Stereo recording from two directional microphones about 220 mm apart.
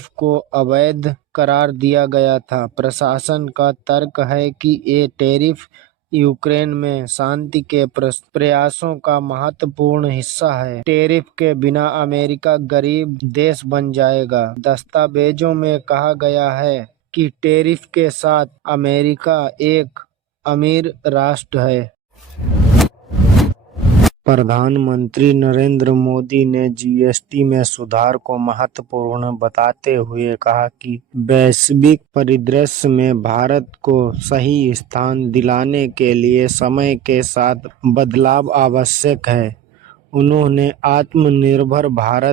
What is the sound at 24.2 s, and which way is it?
Speech, 40° right (ahead or behind).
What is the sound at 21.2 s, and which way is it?
Speech, 50° right (ahead or behind).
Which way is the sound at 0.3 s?
50° right (ahead or behind).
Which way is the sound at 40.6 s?
40° right (ahead or behind).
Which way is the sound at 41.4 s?
35° right (ahead or behind).